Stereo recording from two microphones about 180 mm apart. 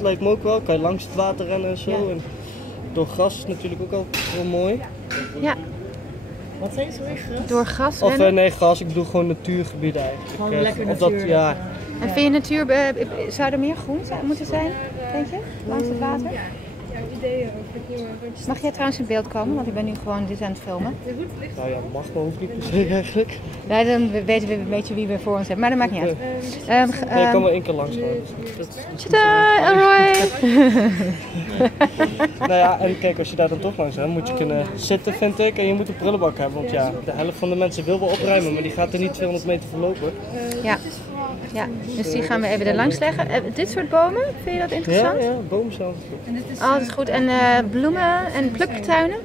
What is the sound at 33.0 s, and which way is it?
Speech, 40° left (ahead or behind).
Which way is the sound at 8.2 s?
40° left (ahead or behind).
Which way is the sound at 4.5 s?
40° left (ahead or behind).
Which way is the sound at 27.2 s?
40° left (ahead or behind).